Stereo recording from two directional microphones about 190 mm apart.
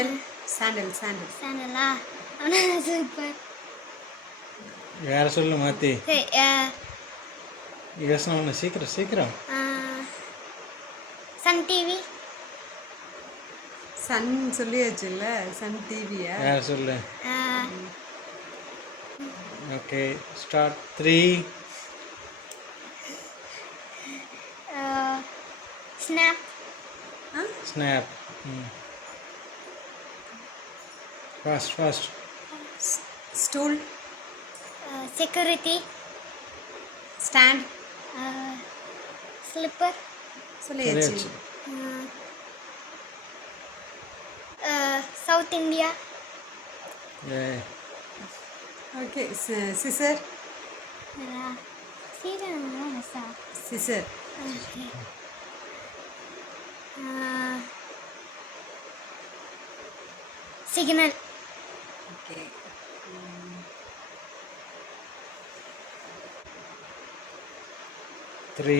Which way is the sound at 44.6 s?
10° left (ahead or behind).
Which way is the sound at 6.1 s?
10° left (ahead or behind).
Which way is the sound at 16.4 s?
55° left (ahead or behind).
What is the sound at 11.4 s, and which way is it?
Speech, 5° left (ahead or behind).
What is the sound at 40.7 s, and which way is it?
Speech, 15° right (ahead or behind).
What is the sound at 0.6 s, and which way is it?
Speech, 20° right (ahead or behind).